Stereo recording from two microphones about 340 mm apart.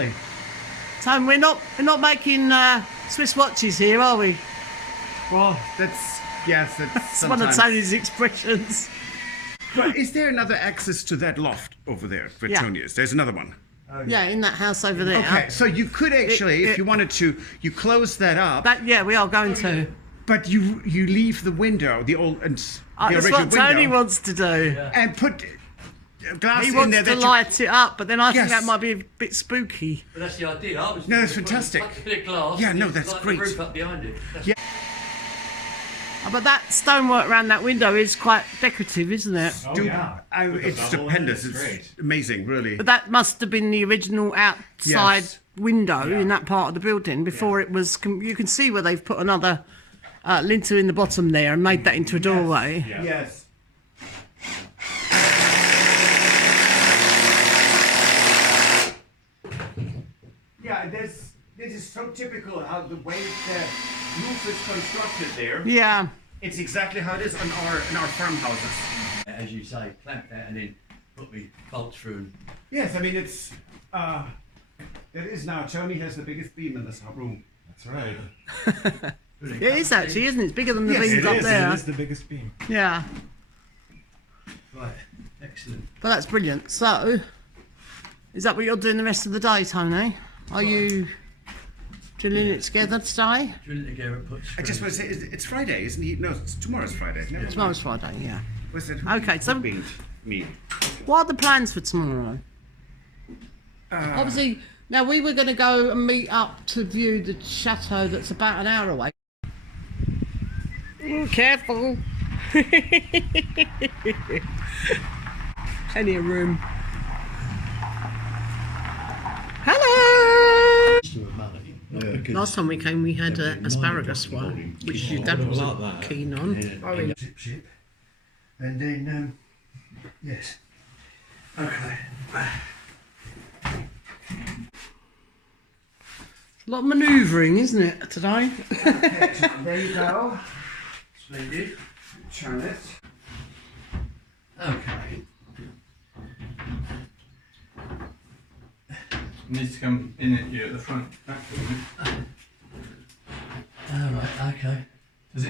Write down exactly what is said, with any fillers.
Tom, we're not we're not making uh, Swiss watches here, are we? Well, that's yes, that's, that's one of Tony's expressions. But is there another access to that loft over there where yeah. Tony is? There's another one. Oh, yeah. yeah, in that house over there. Okay, so you could actually, it, if it, you wanted to, you close that up. That, yeah, we are going to. But you you leave the window, the old and the uh, original window. That's what Tony wants to do. Yeah. And put glass he in wants there. He wants to light you... it up, but then I yes. think that might be a bit spooky. But that's the idea. I was no, that's fantastic. A bit of glass yeah, no, that's great. The roof up behind it. That's yeah. Oh, but that stonework around that window is quite decorative, isn't it? Oh, yeah. I, it's stupendous. It's great. Amazing, really. But that must have been the original outside yes. window yeah. in that part of the building before yeah. it was... You can see where they've put another uh, lintel in the bottom there and made that into a doorway. Yes. Yeah. yes. Yeah, this, this is so typical how the way the roof is constructed there. Yeah. It's exactly how it is in our in our farmhouses. As you say, clamp that and then put me bolts through. Yes, I mean it's uh it is now Tony has the biggest beam in this room. That's right. It is actually, isn't it? It's bigger than the yes, beams up is. there. It is the biggest beam. Yeah. Right, excellent. Well, that's brilliant. So, is that what you're doing the rest of the day, Tony? Are right. you drilling yeah. it together today? Drilling it together and put I just want to say, it's Friday, isn't it? No, it's tomorrow's Friday. No, yeah. Tomorrow's Friday, yeah. What's it? Okay, so me. What are the plans for tomorrow? Uh, Obviously, now we were going to go and meet up to view the chateau that's about an hour away. Ooh, careful. Plenty of room. Hello! Yeah. Last time we came we had an asparagus one, which your dad wasn't like keen on. Yeah. Oh, yeah. Ship. And then, um, yes. Okay. A lot of manoeuvring, isn't it, today? Okay, there you go. Splendid. Turn it. Okay. Needs to come in at you at the front. Back. Alright, okay. Does it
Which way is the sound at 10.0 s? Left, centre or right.
Left.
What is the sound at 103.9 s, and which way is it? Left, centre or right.
A man's voice, right.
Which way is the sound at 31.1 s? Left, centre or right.
Left.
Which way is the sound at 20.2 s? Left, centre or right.
Left.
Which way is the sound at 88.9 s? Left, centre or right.
Centre.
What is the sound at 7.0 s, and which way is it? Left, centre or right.
A man's voice, centre.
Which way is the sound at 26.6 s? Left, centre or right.
Centre.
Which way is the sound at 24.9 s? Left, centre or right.
Left.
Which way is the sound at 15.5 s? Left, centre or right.
Left.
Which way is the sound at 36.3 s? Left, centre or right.
Centre.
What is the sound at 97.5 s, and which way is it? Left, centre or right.
Speech, centre.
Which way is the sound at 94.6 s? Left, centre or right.
Right.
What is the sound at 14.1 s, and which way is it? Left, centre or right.
A man's voice, centre.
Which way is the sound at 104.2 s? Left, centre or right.
Centre.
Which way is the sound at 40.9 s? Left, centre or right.
Left.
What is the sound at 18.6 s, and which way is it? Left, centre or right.
A man's voice, centre.